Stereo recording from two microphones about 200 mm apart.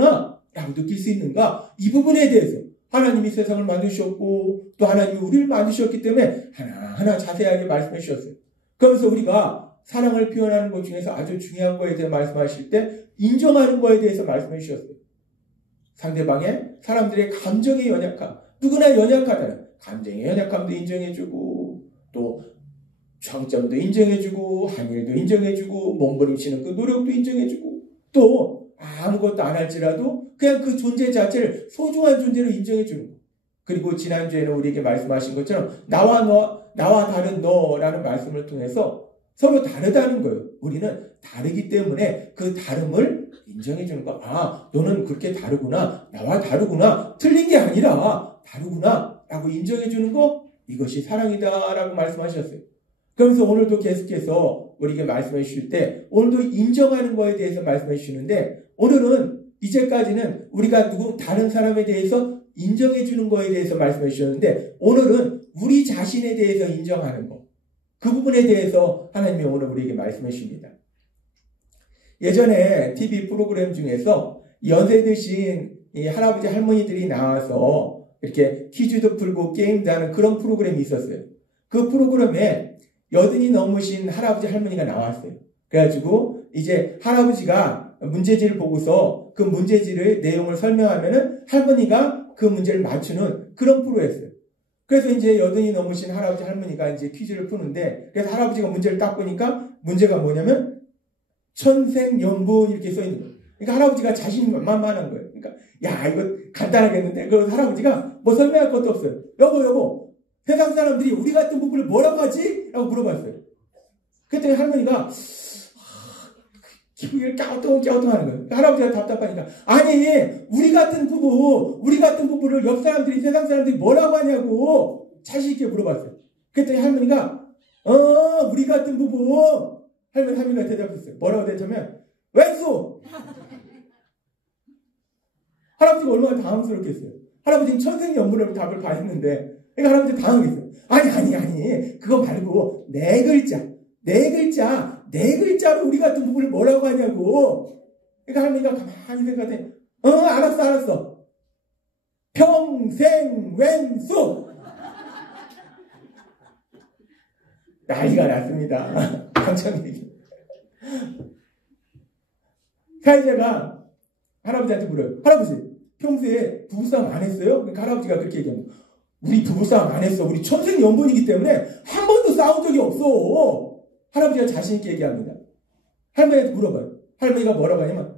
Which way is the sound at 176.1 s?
45° left (ahead or behind).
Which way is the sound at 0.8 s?
45° left (ahead or behind).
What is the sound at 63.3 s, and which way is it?
A man's voice, 45° left (ahead or behind).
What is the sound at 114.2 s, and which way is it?
A woman's voice, 45° left (ahead or behind).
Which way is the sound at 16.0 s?
45° left (ahead or behind).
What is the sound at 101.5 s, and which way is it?
A man's voice, 45° left (ahead or behind).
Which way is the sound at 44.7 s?
45° left (ahead or behind).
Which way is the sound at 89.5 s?
45° left (ahead or behind).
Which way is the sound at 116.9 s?
45° left (ahead or behind).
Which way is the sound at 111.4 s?
45° left (ahead or behind).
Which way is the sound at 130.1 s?
45° left (ahead or behind).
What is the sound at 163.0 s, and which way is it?
A man's voice, 45° left (ahead or behind).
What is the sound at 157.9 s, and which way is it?
Speech, 45° left (ahead or behind).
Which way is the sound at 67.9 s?
45° left (ahead or behind).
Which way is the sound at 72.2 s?
45° left (ahead or behind).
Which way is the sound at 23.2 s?
45° left (ahead or behind).